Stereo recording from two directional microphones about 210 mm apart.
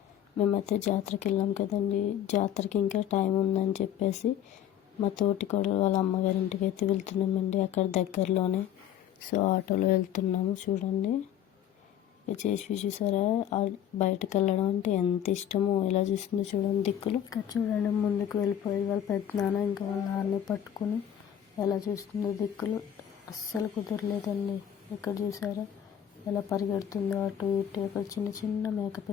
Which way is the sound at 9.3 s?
40° left (ahead or behind).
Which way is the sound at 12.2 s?
35° left (ahead or behind).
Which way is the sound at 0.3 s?
30° left (ahead or behind).